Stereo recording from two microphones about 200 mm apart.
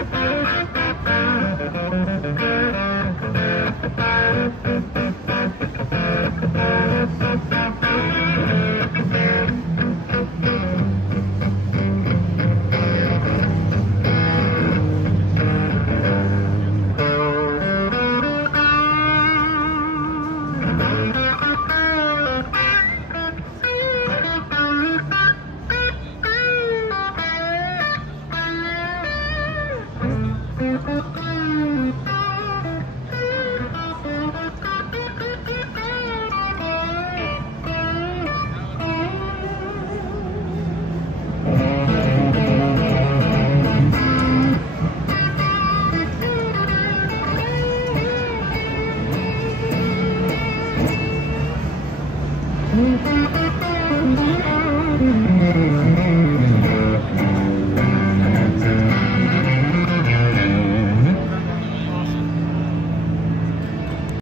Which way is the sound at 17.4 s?
15° left (ahead or behind).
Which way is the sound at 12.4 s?
40° left (ahead or behind).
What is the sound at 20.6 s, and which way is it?
Music, 15° left (ahead or behind).